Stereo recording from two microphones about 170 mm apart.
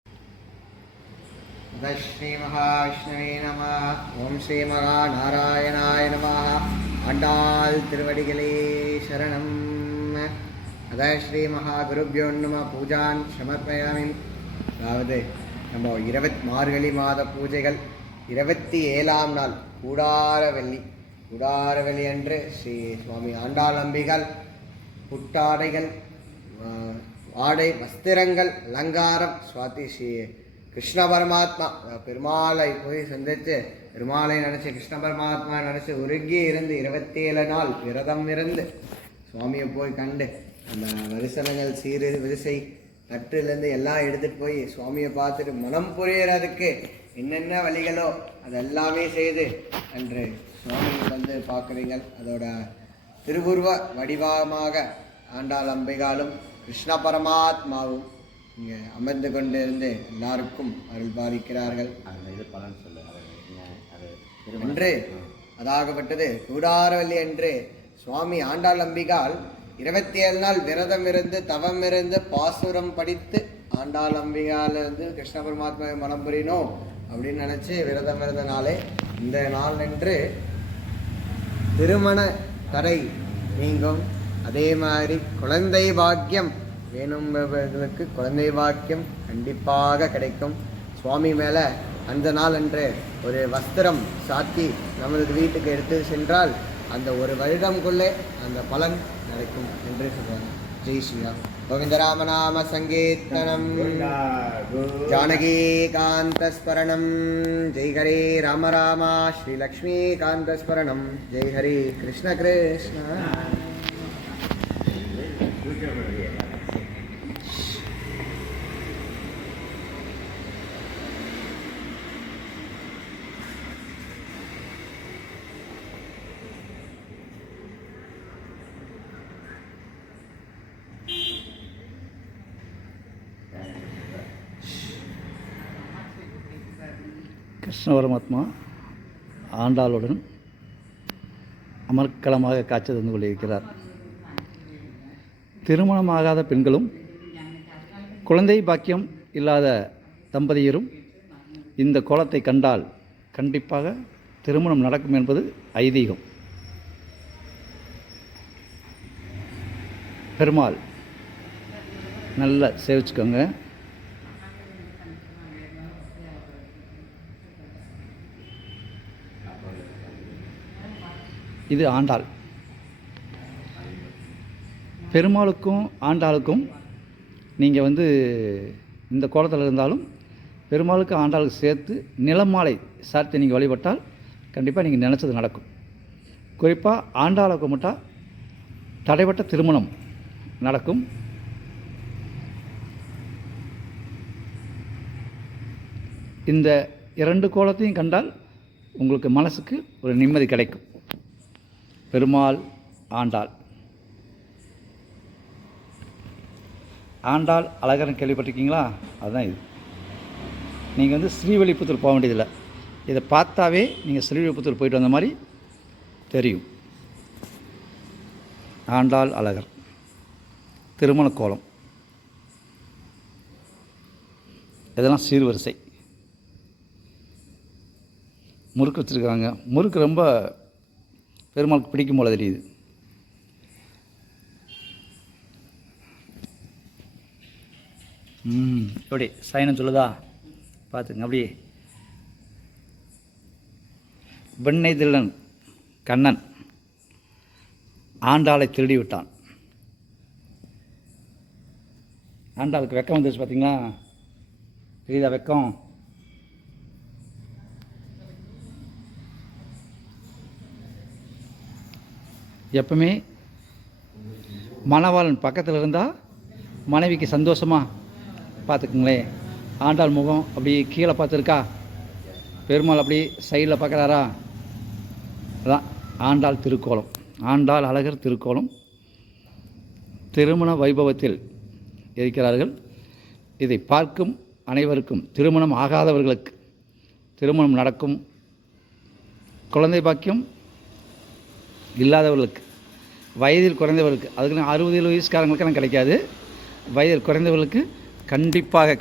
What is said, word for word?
श्री महाविष्णुवे नमः। ओम श्री महानारायणाय नमः। आண்டாள் திருவடிகளே शरणं। अद श्री महागुरुभ्यो नमः। पूजान् समर्पयामि। அதாவது நம்ம இருபத்தி மார்கழி மாத பூஜைகள் இருபத்தி ஏழாம் நாள் கூடாரவெள்ளி கூடாரவெள்ளி அன்று ஸ்ரீ சுவாமி ஆண்டாள் அம்பிகள் புட்டாடைகள் ஆடை வஸ்திரங்கள் அலங்காரம் சுவாதி ஸ்ரீ கிருஷ்ண பரமாத்மா பெருமாளை போய் சந்தித்து பெருமாளை நினச்சி கிருஷ்ண பரமாத்மா நினச்சி உருகி இருந்து இருபத்தி ஏழு நாள் விரதம் இருந்து சுவாமியை போய் கண்டு அந்த தரிசனங்கள் சீரு வரிசை தட்டுலேருந்து எல்லாம் எடுத்துகிட்டு போய் சுவாமியை பார்த்துட்டு மனம் புரியறதுக்கு என்னென்ன வழிகளோ அதெல்லாமே செய்து அன்று சுவாமி வந்து பார்க்குறீங்க. அதோட திருவுருவ வடிவமாக ஆண்டாள் அம்பிகாலும் கிருஷ்ண பரமாத்மாவும் இங்கே அமர்ந்து கொண்டிருந்து எல்லாருக்கும் அருள் பாலிக்கிறார்கள். அன்று அதாகப்பட்டது கூடாரவெள்ளி அன்று சுவாமி ஆண்டாள் அம்பிகால் இருபத்தி ஏழு நாள் விரதம் இருந்து தவம் இருந்து பாசுரம் படித்து ஆண்டாள் அம்பிகால இருந்து கிருஷ்ண பரமாத்மாவை மனம் புரியணும் அப்படின்னு நினச்சி விரதம் இருந்த நாளே இந்த நாள் என்று திருமண தடை நீங்கும். அதே மாதிரி குழந்தை பாக்கியம் வேணும்பவர்களுக்கு குழந்தை பாக்கியம் கண்டிப்பாக கிடைக்கும். சுவாமி மேலே அந்த நாள் அன்று ஒரு வஸ்திரம் சாத்தி நம்மளுக்கு வீட்டுக்கு எடுத்து சென்றால் அந்த ஒரு வருடம்குள்ளே அந்த பலன் நடக்கும் என்று சொல்றாங்க. ஜெய் ஸ்ரீராம். கோவிந்தராமநாம சங்கீர்த்தனம் ஜானகி காந்தஸ்மரணம். ஜெய் ஹரே ராம ராமா ஸ்ரீ லக்ஷ்மி காந்தஸ்மரணம். ஜெய் ஹரே கிருஷ்ண கிருஷ்ண. கிருஷ்ண பரமாத்மா ஆண்டாளுடன் அமர்க்களமாக காட்சி தந்து கொண்டிருக்கிறார். திருமணமாகாத பெண்களும் குழந்தை பாக்கியம் இல்லாத தம்பதியரும் இந்த கோலத்தை கண்டால் கண்டிப்பாக திருமணம் நடக்கும் என்பது ஐதீகம். பெருமாள் நல்லா சேவிச்சுக்கோங்க. இது ஆண்டாள். பெருமாளுக்கும் ஆண்டாளுக்கும் நீங்கள் வந்து இந்த கோலத்தில் இருந்தாலும் பெருமாளுக்கு ஆண்டாளுக்கு சேர்த்து நிலமாலை சார்த்தி நீங்கள் வழிபட்டால் கண்டிப்பாக நீங்கள் நினச்சது நடக்கும். குறிப்பாக ஆண்டாளை கும்பிட்டா தடைப்பட்ட திருமணம் நடக்கும். இந்த இரண்டு கோலத்தையும் கண்டால் உங்களுக்கு மனசுக்கு ஒரு நிம்மதி கிடைக்கும். பெருமாள் ஆண்டாள். ஆண்டாள் அழகரன் கேள்விப்பட்டிருக்கீங்களா? அதுதான் இது. நீங்கள் வந்து ஸ்ரீவில்லிபுத்தூர் போக வேண்டியதில்லை. இதை பார்த்தாவே நீங்கள் ஸ்ரீவில்லிபுத்தூர் போயிட்டு வந்த மாதிரி தெரியும். ஆண்டாள் அழகர் திருமண கோலம். இதெல்லாம் சீர்வரிசை. முறுக்கு வச்சுருக்காங்க. முறுக்கு ரொம்ப பெருமாளுக்கு பிடிக்கும் போல தெரியுது. ம் எப்படி சைனம் சொல்லுதா பார்த்துங்க. அப்படியே வெண்ணெய் திருடன் கண்ணன் ஆண்டாளை திருடி விட்டான். ஆண்டாளுக்கு வெக்கம் வந்துருச்சு பார்த்தீங்களா? தெரியுதா வெக்கம்? எப்பவுமே மணவாளன் பக்கத்தில் இருந்தால் மனைவிக்கு சந்தோஷமாக பார்த்துக்குங்களேன். ஆண்டாள் முகம் அப்படி கீழே பார்த்துருக்கா, பெருமாள் அப்படி சைடில் பார்க்குறாரா? அதான் ஆண்டாள் திருக்கோலம். ஆண்டாள் அழகர் திருக்கோலம் திருமண வைபவத்தில் இருக்கிறார்கள். இதை பார்க்கும் அனைவருக்கும் திருமணம் ஆகாதவர்களுக்கு திருமணம் நடக்கும். குழந்தை பாக்கியம் இல்லாதவர்களுக்கு, வயதில் குறைந்தவர்களுக்கு, அதுக்குன்னு அறுபது ஏழு வயசுக்காரங்களுக்கெல்லாம் கிடைக்காது. வயதில் குறைந்தவர்களுக்கு கண்டிப்பாக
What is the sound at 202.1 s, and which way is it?
A man's voice, centre (ahead or behind).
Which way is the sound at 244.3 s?
10° left (ahead or behind).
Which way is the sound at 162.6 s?
Centre (ahead or behind).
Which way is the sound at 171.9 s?
35° right (ahead or behind).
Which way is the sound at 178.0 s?
Centre (ahead or behind).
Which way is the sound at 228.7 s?
Centre (ahead or behind).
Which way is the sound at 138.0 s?
15° right (ahead or behind).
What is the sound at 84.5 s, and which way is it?
Speech, 20° left (ahead or behind).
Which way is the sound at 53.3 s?
65° left (ahead or behind).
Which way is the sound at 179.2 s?
30° right (ahead or behind).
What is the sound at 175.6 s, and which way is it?
A man's voice, 30° right (ahead or behind).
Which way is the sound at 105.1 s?
50° left (ahead or behind).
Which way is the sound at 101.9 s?
35° left (ahead or behind).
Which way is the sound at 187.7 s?
30° right (ahead or behind).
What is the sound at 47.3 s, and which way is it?
A man's voice, 40° left (ahead or behind).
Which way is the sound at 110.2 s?
70° left (ahead or behind).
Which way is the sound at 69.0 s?
55° left (ahead or behind).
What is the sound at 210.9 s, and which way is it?
A man's voice, 5° left (ahead or behind).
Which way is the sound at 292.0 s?
10° right (ahead or behind).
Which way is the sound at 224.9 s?
5° left (ahead or behind).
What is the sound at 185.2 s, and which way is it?
Speech, 30° right (ahead or behind).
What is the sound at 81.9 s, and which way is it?
Speech, 35° left (ahead or behind).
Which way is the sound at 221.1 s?
5° left (ahead or behind).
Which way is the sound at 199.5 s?
5° left (ahead or behind).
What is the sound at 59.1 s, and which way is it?
A man's voice, 60° left (ahead or behind).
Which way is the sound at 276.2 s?
5° right (ahead or behind).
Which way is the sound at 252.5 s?
15° right (ahead or behind).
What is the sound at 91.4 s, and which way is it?
Speech, 15° left (ahead or behind).